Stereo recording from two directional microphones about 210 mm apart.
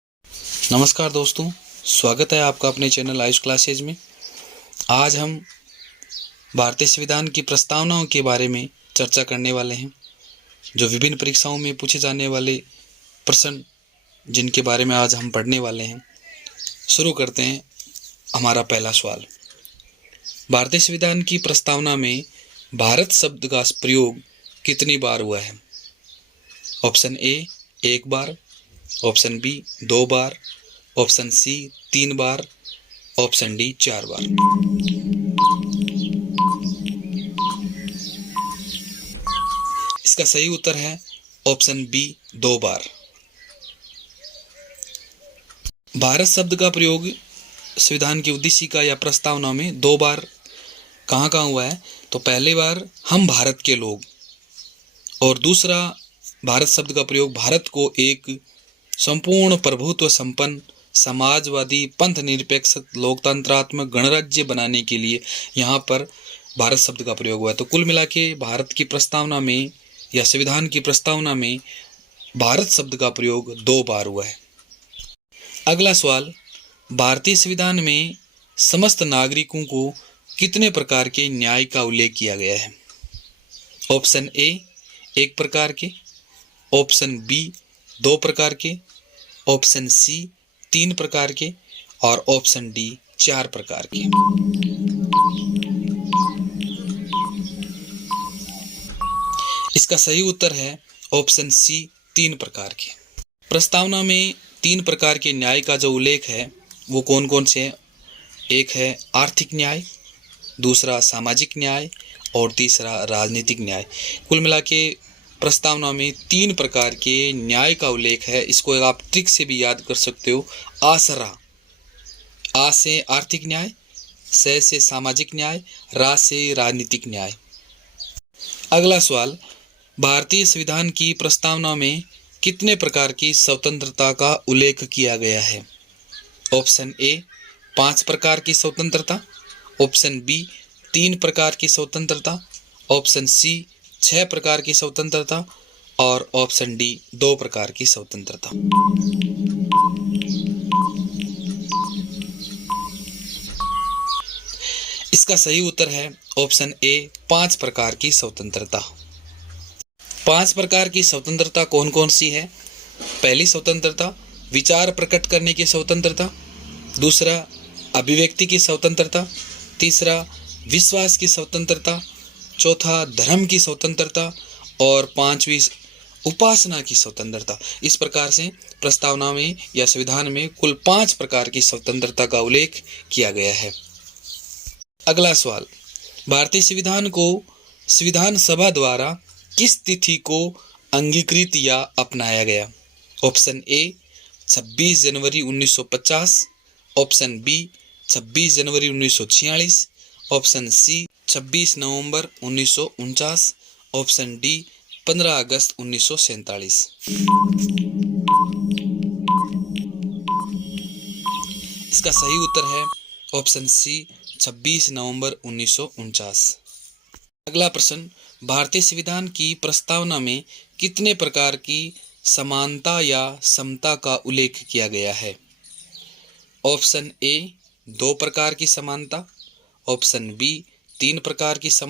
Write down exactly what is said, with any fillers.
नमस्कार दोस्तों, स्वागत है आपका अपने चैनल आयुष क्लासेज में। आज हम भारतीय संविधान की प्रस्तावनाओं के बारे में चर्चा करने वाले हैं, जो विभिन्न परीक्षाओं में पूछे जाने वाले प्रश्न जिनके बारे में आज हम पढ़ने वाले हैं। शुरू करते हैं हमारा पहला सवाल। भारतीय संविधान की प्रस्तावना में भारत शब्द का प्रयोग कितनी बार हुआ है? ऑप्शन ए एक बार, ऑप्शन बी दो बार, ऑप्शन सी तीन बार, ऑप्शन डी चार बार। इसका सही उत्तर है ऑप्शन बी दो बार। भारत शब्द का प्रयोग संविधान की उद्देशिका या प्रस्तावना में दो बार कहाँ कहाँ हुआ है? तो पहली बार हम भारत के लोग, और दूसरा भारत शब्द का प्रयोग भारत को एक संपूर्ण प्रभुत्व संपन्न समाजवादी पंथ निरपेक्ष लोकतंत्रात्मक गणराज्य बनाने के लिए यहाँ पर भारत शब्द का प्रयोग हुआ है। तो कुल मिला के भारत की प्रस्तावना में या संविधान की प्रस्तावना में भारत शब्द का प्रयोग दो बार हुआ है। अगला सवाल, भारतीय संविधान में समस्त नागरिकों को कितने प्रकार के न्याय का उल्लेख किया गया है? ऑप्शन ए एक प्रकार के, ऑप्शन बी दो प्रकार के, ऑप्शन सी तीन प्रकार के और ऑप्शन डी चार प्रकार के। इसका सही उत्तर है ऑप्शन सी तीन प्रकार के। प्रस्तावना में तीन प्रकार के न्याय का जो उल्लेख है वो कौन कौन से हैं? एक है आर्थिक न्याय, दूसरा सामाजिक न्याय और तीसरा राजनीतिक न्याय। कुल मिला के प्रस्तावना में तीन प्रकार के न्याय का उल्लेख है। इसको आप ट्रिक से भी याद कर सकते हो। आसरा, आ से आर्थिक न्याय, से से सामाजिक न्याय, रा से राजनीतिक न्याय। अगला सवाल, भारतीय संविधान की प्रस्तावना में कितने प्रकार की स्वतंत्रता का उल्लेख किया गया है? ऑप्शन ए पांच प्रकार की स्वतंत्रता, ऑप्शन बी तीन प्रकार की स्वतंत्रता, ऑप्शन सी छह प्रकार की स्वतंत्रता और ऑप्शन डी दो प्रकार की स्वतंत्रता। इसका सही उत्तर है ऑप्शन ए पांच प्रकार की स्वतंत्रता। पांच प्रकार की स्वतंत्रता कौन कौन सी है? पहली स्वतंत्रता विचार प्रकट करने की स्वतंत्रता, दूसरा अभिव्यक्ति की स्वतंत्रता, तीसरा विश्वास की स्वतंत्रता, चौथा धर्म की स्वतंत्रता और पांचवी उपासना की स्वतंत्रता। इस प्रकार से प्रस्तावना में या संविधान में कुल पांच प्रकार की स्वतंत्रता का उल्लेख किया गया है। अगला सवाल, भारतीय संविधान को संविधान सभा द्वारा किस तिथि को अंगीकृत या अपनाया गया? ऑप्शन ए छब्बीस जनवरी उन्नीस सौ पचास, ऑप्शन बी छब्बीस जनवरी उन्नीस सौ छियालीस, ऑप्शन सी छब्बीस नवंबर उन्नीस सौ उनचास, ऑप्शन डी पंद्रह अगस्त उन्नीस सौ सैंतालीस। इसका सही उत्तर है ऑप्शन सी छब्बीस नवंबर उन्नीस सौ उनचास। अगला प्रश्न, भारतीय संविधान की प्रस्तावना में कितने प्रकार की समानता या समता का उल्लेख किया गया है? ऑप्शन ए दो प्रकार की समानता, ऑप्शन बी तीन प्रकार की सम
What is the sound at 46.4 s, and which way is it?
Speech, 25° right (ahead or behind).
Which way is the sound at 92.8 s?
25° right (ahead or behind).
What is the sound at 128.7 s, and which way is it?
Speech, 25° right (ahead or behind).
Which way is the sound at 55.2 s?
25° right (ahead or behind).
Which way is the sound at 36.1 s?
Centre (ahead or behind).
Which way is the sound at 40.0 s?
30° right (ahead or behind).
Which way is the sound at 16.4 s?
25° right (ahead or behind).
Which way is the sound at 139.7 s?
25° right (ahead or behind).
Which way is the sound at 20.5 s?
25° right (ahead or behind).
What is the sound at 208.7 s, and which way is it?
Sonar, centre (ahead or behind).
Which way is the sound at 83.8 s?
25° right (ahead or behind).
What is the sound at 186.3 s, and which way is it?
Speech, 25° right (ahead or behind).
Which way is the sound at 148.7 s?
Centre (ahead or behind).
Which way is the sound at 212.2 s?
20° right (ahead or behind).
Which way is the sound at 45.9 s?
25° right (ahead or behind).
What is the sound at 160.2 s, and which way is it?
Speech, 25° right (ahead or behind).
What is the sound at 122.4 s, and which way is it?
Speech, 25° right (ahead or behind).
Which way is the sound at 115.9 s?
25° right (ahead or behind).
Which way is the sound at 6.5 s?
25° right (ahead or behind).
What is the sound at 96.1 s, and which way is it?
Telephone dialing, centre (ahead or behind).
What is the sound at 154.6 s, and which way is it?
Speech, 25° right (ahead or behind).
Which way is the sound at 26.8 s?
25° right (ahead or behind).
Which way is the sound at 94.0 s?
Centre (ahead or behind).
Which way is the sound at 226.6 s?
25° right (ahead or behind).